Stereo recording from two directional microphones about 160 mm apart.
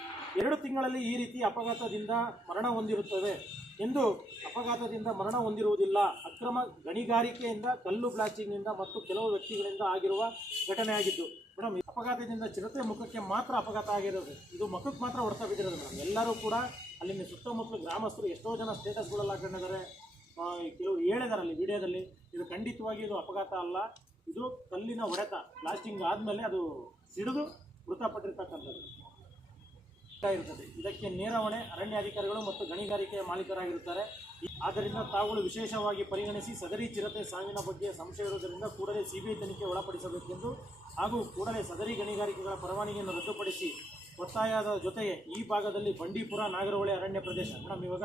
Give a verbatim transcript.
ಎರಡು ತಿಂಗಳಲ್ಲಿ ಈ ರೀತಿ ಅಪಘಾತದಿಂದ ಮರಣ ಹೊಂದಿರುತ್ತವೆ ಎಂದು ಅಪಘಾತದಿಂದ ಮರಣ ಹೊಂದಿರುವುದಿಲ್ಲ. ಅಕ್ರಮ ಗಣಿಗಾರಿಕೆಯಿಂದ, ಕಲ್ಲು ಬ್ಲಾಸ್ಟಿಂಗ್ನಿಂದ ಮತ್ತು ಕೆಲವು ವ್ಯಕ್ತಿಗಳಿಂದ ಆಗಿರುವ ಘಟನೆಯಾಗಿದ್ದು ಮೇಡಮ್, ಅಪಘಾತದಿಂದ ಚಿರತೆ ಮುಖಕ್ಕೆ ಮಾತ್ರ ಅಪಘಾತ ಆಗಿರೋದು, ಇದು ಮುಖಕ್ಕೆ ಮಾತ್ರ ಹೊಡೆತ ಬಿದ್ದಿರೋದು ಮೇಡಮ್. ಎಲ್ಲರೂ ಕೂಡ ಅಲ್ಲಿನ ಸುತ್ತಮುತ್ತಲು ಗ್ರಾಮಸ್ಥರು ಎಷ್ಟೋ ಜನ ಸ್ಟೇಟಸ್ಗಳೆಲ್ಲ ಹಾಕೊಂಡಿದ್ದಾರೆ, ಕೆಲವರು ಹೇಳಿದ್ದಾರೆ ಅಲ್ಲಿ ವಿಡಿಯೋದಲ್ಲಿ. ಇದು ಖಂಡಿತವಾಗಿ ಇದು ಅಪಘಾತ ಅಲ್ಲ, ಇದು ಕಲ್ಲಿನ ಹೊಡೆತ, ಬ್ಲಾಸ್ಟಿಂಗ್ ಆದಮೇಲೆ ಅದು ಸಿಡಿದು ಮೃತಪಟ್ಟಿರ್ತಕ್ಕಂಥದ್ದು ಇರುತ್ತದೆ. ಇದಕ್ಕೆ ನೇರ ಹೊಣೆ ಅರಣ್ಯಾಧಿಕಾರಿಗಳು ಮತ್ತು ಗಣಿಗಾರಿಕೆಯ ಮಾಲೀಕರಾಗಿರುತ್ತಾರೆ. ಆದ್ದರಿಂದ ತಾವುಗಳು ವಿಶೇಷವಾಗಿ ಪರಿಗಣಿಸಿ ಸದರಿ ಚಿರತೆ ಸಾವಿನ ಬಗ್ಗೆ ಸಂಶಯ ಇರುವುದರಿಂದ ಕೂಡಲೇ ಸಿಬಿಐ ತನಿಖೆ ಒಳಪಡಿಸಬೇಕೆಂದು ಹಾಗೂ ಕೂಡಲೇ ಸದರಿ ಗಣಿಗಾರಿಕೆಗಳ ಪರವಾನಗಿಯನ್ನು ರದ್ದುಪಡಿಸಿ ಒತ್ತಾಯದ ಜೊತೆಗೆ ಈ ಭಾಗದಲ್ಲಿ ಬಂಡೀಪುರ ನಾಗರಹೊಳೆ ಅರಣ್ಯ ಪ್ರದೇಶ ಮೇಡಮ್ ಇವಾಗ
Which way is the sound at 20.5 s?
5° left (ahead or behind).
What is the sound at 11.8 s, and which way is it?
A man's voice, 5° left (ahead or behind).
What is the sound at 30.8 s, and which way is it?
Speech, 5° left (ahead or behind).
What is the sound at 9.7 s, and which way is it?
A man's voice, centre (ahead or behind).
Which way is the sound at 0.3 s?
Centre (ahead or behind).